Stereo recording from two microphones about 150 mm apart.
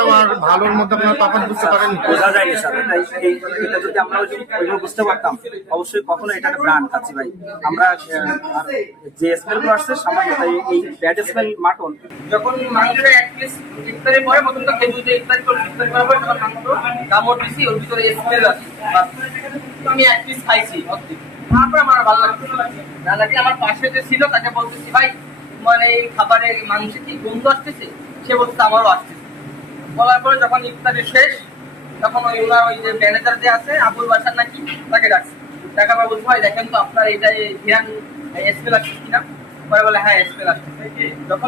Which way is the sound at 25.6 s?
20° right (ahead or behind).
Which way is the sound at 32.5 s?
15° right (ahead or behind).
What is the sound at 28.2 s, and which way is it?
A man's voice, 20° right (ahead or behind).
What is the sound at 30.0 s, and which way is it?
A man's voice, 20° right (ahead or behind).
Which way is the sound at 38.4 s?
15° right (ahead or behind).